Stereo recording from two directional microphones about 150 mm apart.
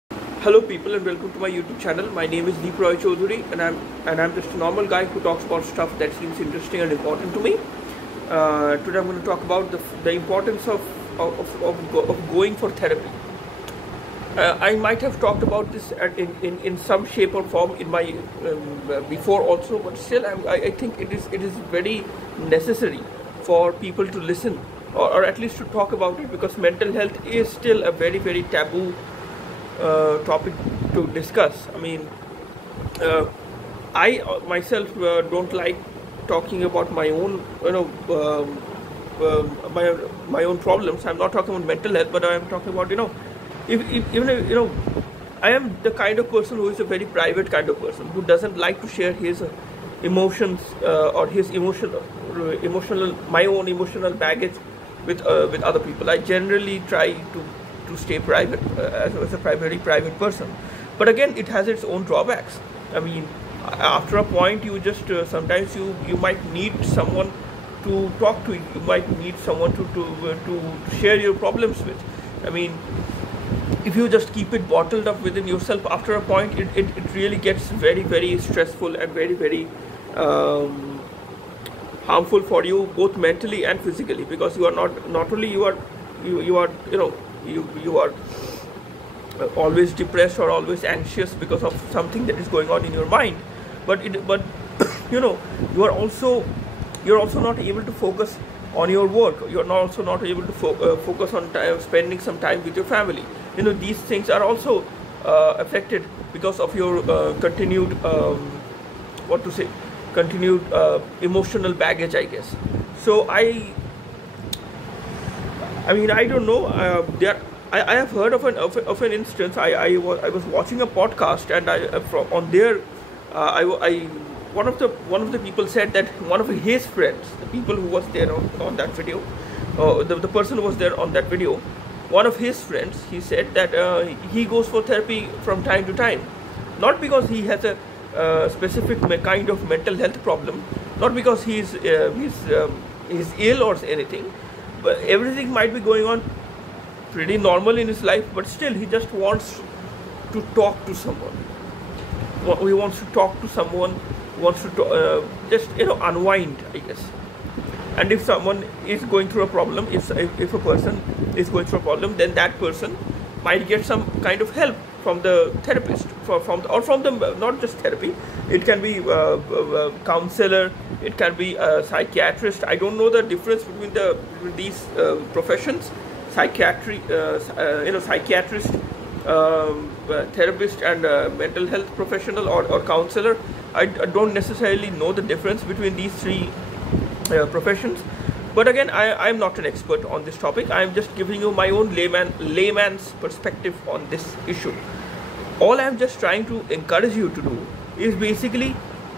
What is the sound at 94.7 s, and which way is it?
Cough, 15° left (ahead or behind).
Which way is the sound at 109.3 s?
5° left (ahead or behind).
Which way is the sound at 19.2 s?
5° left (ahead or behind).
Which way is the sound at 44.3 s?
15° left (ahead or behind).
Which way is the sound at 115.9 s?
15° left (ahead or behind).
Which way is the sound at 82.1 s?
5° left (ahead or behind).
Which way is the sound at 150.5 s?
Centre (ahead or behind).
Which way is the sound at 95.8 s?
15° left (ahead or behind).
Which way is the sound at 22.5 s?
5° left (ahead or behind).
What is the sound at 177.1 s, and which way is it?
A man's voice, 10° left (ahead or behind).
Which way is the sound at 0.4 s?
5° left (ahead or behind).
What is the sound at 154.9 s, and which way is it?
Speech, 10° left (ahead or behind).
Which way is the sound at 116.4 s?
Centre (ahead or behind).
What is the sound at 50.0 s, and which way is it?
A man's voice, 15° left (ahead or behind).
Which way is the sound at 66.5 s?
Centre (ahead or behind).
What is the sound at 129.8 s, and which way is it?
Speech, 5° left (ahead or behind).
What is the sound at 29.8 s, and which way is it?
Speech, 5° left (ahead or behind).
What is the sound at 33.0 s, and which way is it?
Speech, centre (ahead or behind).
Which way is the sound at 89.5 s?
5° left (ahead or behind).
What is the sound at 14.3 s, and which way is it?
Speech, centre (ahead or behind).